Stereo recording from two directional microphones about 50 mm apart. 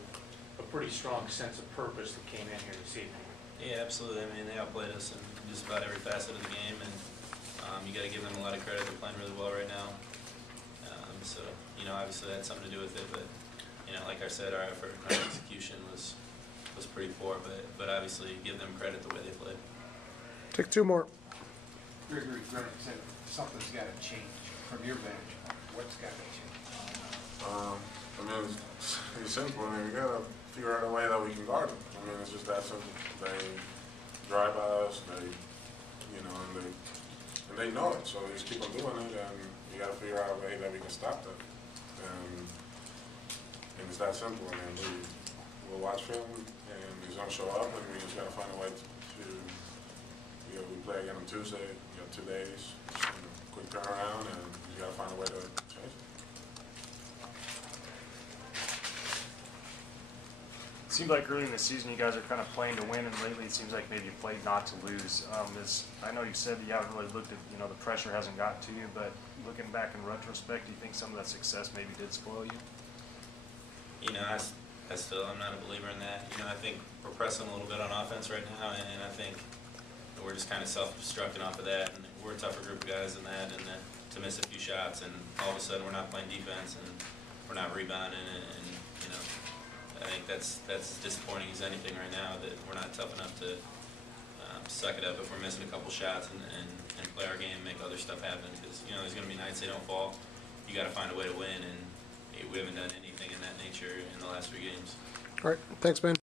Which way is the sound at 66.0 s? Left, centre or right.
Left.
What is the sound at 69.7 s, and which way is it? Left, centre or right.
Speech, left.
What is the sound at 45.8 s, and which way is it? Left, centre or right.
Speech, centre.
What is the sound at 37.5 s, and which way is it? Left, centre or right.
A man's voice, centre.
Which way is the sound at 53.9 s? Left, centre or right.
Centre.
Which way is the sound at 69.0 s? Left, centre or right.
Left.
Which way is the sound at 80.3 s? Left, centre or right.
Centre.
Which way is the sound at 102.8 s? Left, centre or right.
Right.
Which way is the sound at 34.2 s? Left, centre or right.
Centre.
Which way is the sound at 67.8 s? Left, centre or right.
Left.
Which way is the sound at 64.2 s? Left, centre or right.
Left.